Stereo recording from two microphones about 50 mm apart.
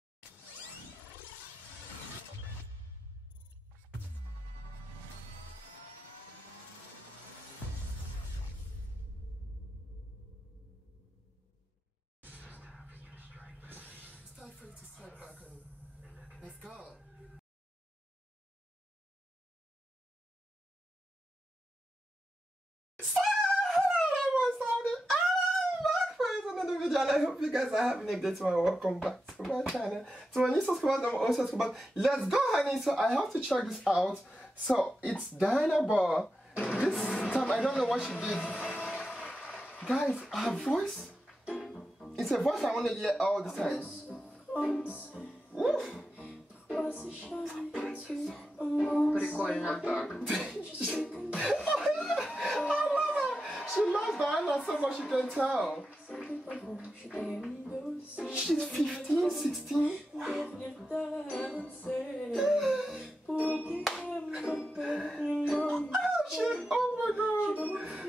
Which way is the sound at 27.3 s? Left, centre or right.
Centre.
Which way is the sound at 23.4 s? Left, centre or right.
Centre.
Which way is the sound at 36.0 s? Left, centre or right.
Centre.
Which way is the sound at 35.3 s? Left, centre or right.
Centre.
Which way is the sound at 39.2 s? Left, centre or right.
Left.